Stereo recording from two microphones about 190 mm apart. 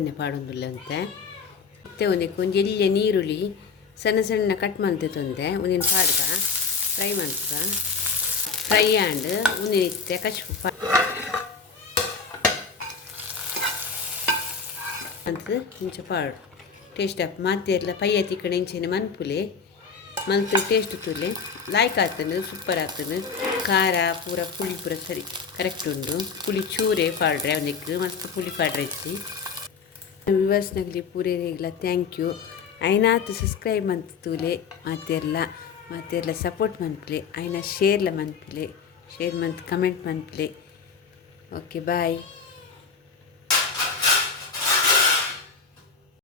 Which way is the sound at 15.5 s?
65° left (ahead or behind).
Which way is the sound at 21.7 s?
65° left (ahead or behind).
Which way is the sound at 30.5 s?
50° left (ahead or behind).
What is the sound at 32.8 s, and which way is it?
Speech, 65° left (ahead or behind).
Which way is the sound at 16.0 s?
60° left (ahead or behind).